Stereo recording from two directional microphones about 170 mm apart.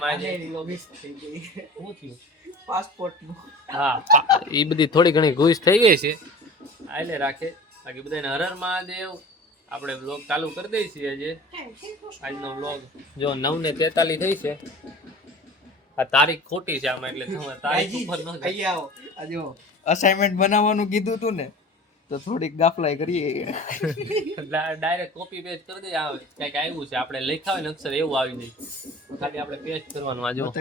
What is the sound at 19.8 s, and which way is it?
Speech, 45° left (ahead or behind).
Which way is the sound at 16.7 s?
5° right (ahead or behind).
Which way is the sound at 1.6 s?
20° right (ahead or behind).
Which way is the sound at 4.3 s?
25° left (ahead or behind).